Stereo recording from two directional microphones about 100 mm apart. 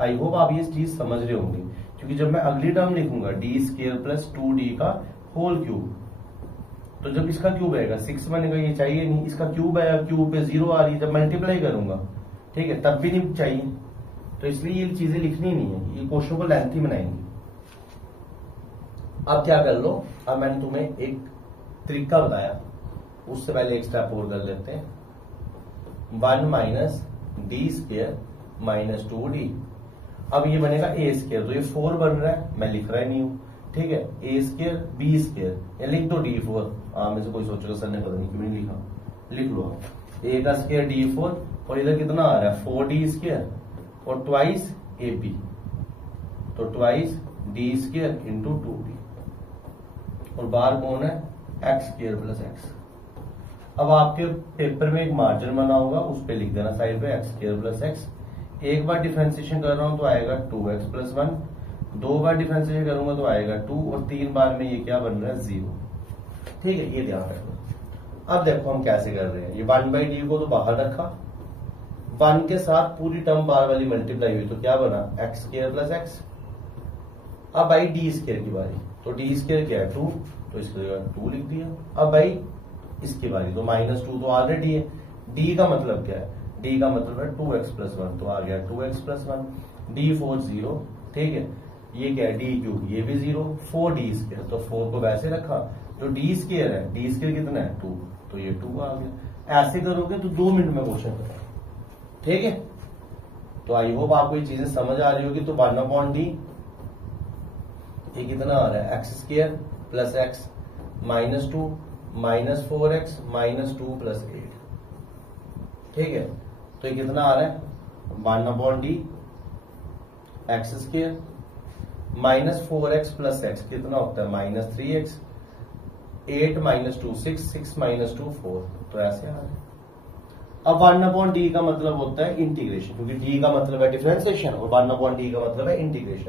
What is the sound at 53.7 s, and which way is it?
A man's voice, 15° right (ahead or behind).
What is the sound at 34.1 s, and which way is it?
Speech, 25° right (ahead or behind).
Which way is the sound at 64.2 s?
15° right (ahead or behind).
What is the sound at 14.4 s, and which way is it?
Speech, 15° right (ahead or behind).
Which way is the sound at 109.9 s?
40° right (ahead or behind).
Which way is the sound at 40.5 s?
20° right (ahead or behind).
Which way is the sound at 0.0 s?
Centre (ahead or behind).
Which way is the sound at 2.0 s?
15° right (ahead or behind).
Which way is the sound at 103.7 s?
45° right (ahead or behind).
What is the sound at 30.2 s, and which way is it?
Speech, 20° right (ahead or behind).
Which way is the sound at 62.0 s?
15° right (ahead or behind).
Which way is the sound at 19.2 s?
35° right (ahead or behind).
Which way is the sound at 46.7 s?
10° right (ahead or behind).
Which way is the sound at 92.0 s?
15° right (ahead or behind).